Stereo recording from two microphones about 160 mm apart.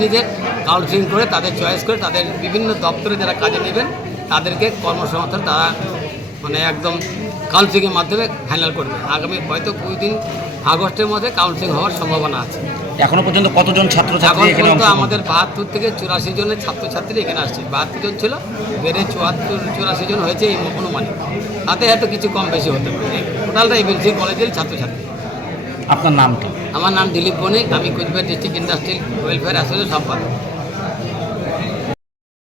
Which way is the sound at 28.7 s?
5° right (ahead or behind).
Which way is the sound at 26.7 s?
10° right (ahead or behind).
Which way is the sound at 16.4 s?
5° right (ahead or behind).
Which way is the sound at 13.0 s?
75° right (ahead or behind).